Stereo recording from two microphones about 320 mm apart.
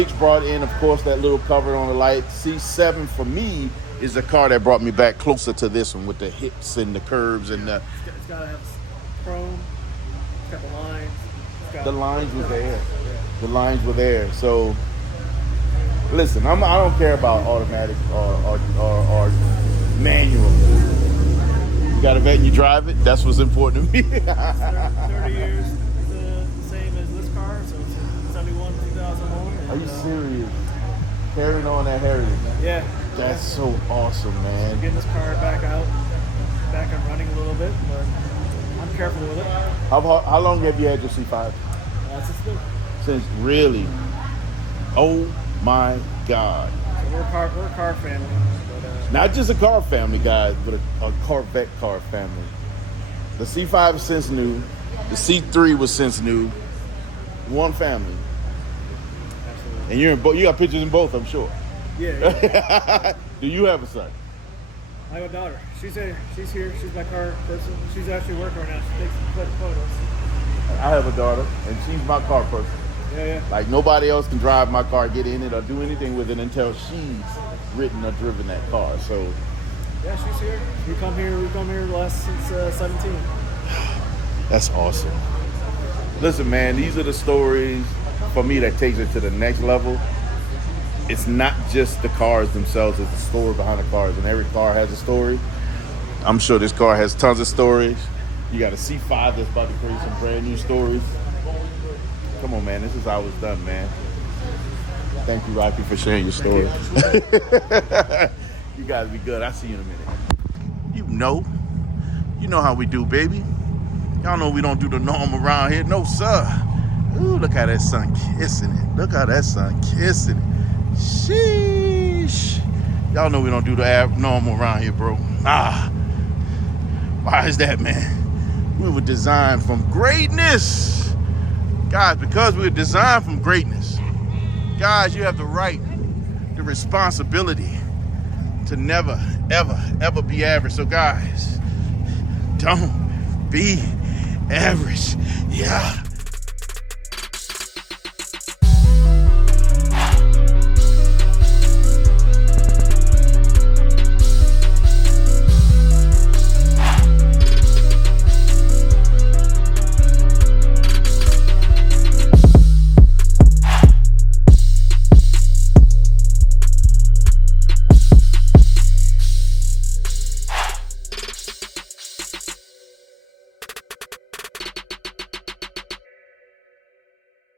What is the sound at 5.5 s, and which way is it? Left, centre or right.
Speech, right.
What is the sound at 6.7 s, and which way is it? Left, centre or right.
Speech, centre.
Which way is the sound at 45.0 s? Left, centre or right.
Centre.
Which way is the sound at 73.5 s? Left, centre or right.
Centre.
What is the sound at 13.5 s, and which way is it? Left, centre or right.
Speech, centre.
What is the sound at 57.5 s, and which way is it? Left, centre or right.
Speech, centre.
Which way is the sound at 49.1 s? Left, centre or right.
Centre.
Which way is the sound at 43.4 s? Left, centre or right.
Right.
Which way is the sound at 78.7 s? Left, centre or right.
Right.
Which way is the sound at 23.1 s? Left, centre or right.
Right.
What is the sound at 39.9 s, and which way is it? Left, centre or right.
A man's voice, centre.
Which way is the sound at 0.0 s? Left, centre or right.
Centre.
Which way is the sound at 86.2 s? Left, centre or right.
Centre.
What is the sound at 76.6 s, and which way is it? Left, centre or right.
Speech, centre.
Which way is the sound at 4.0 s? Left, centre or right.
Right.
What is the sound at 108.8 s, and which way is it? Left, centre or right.
Speech, centre.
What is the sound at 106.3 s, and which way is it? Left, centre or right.
Speech, centre.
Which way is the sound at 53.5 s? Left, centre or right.
Centre.